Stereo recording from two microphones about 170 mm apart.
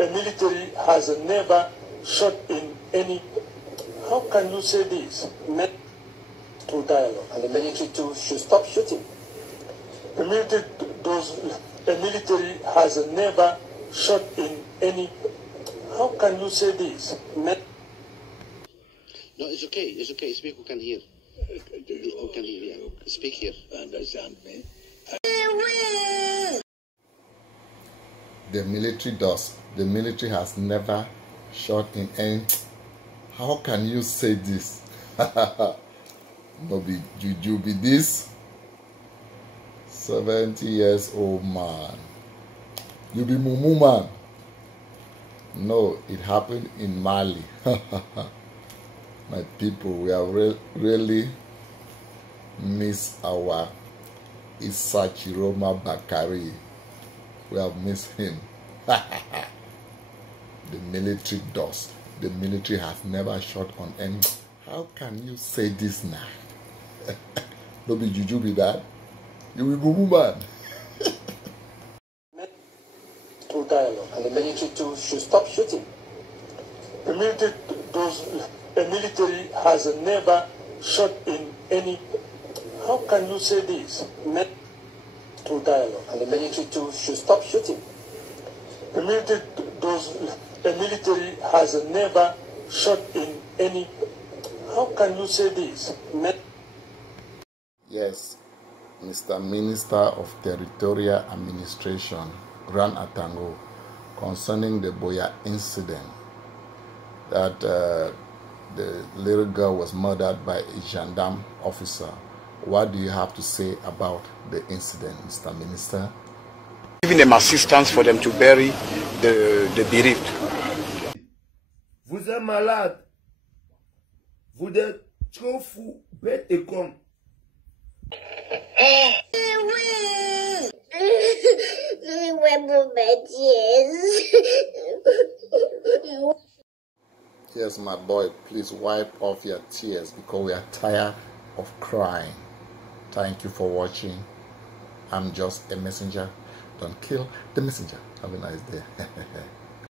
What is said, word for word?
The military has never shot in any. How can you say this? To dialogue. And the military too should stop shooting. The military does. The military has never shot in any. How can you say this? No, it's okay. It's okay. Speak. We can hear. We can hear. Yeah. Speak here. Understand me? The military does. The military has never shot in any. How can you say this? No be juju be this. Seventy years old man. You be mumu man. No, it happened in Mali. My people, we have re really missed our Issa Chiroma Bakari. We have missed him. The military does. The military has never shot on any. How can you say this now? Don't be juju be that. You will go man. Through dialogue. And the military too should stop shooting. The military does. The military has never shot in any. How can you say this? Through dialogue. And the military too should stop shooting. The military does. The military has never shot in any. How can you say this? Yes, Mister Minister of Territorial Administration, Grand Atango, concerning the Boya incident, that uh, the little girl was murdered by a gendarme officer. What do you have to say about the incident, Mister Minister? Giving them assistance for them to bury the, the bereaved. Vous êtes malade. Vous êtes trop fou, bête et con. Yes, my boy, please wipe off your tears because we are tired of crying. Thank you for watching. I'm just a messenger. Don't kill the messenger. Have a nice day.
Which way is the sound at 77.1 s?
20° right (ahead or behind).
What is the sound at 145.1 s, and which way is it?
Speech, 20° left (ahead or behind).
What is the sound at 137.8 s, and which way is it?
Speech, 20° left (ahead or behind).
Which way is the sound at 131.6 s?
40° right (ahead or behind).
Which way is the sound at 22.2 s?
55° left (ahead or behind).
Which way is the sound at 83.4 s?
25° right (ahead or behind).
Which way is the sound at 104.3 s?
25° left (ahead or behind).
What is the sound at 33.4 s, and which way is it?
Speech, 20° left (ahead or behind).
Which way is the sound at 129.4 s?
45° right (ahead or behind).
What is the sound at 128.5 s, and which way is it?
Music, 30° right (ahead or behind).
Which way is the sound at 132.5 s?
70° right (ahead or behind).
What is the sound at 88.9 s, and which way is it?
A man's voice, 20° right (ahead or behind).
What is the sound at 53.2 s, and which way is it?
Speech, 15° left (ahead or behind).